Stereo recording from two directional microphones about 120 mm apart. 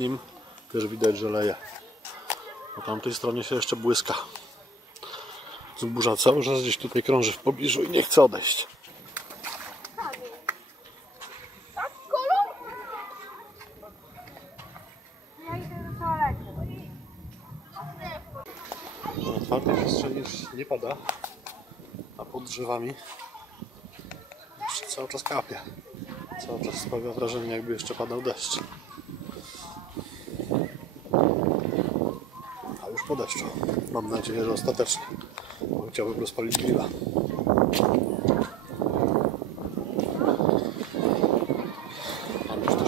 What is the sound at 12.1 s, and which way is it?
Children playing, 25° right (ahead or behind).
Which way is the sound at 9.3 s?
15° right (ahead or behind).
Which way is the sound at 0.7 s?
35° right (ahead or behind).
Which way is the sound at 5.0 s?
40° right (ahead or behind).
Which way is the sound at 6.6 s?
55° right (ahead or behind).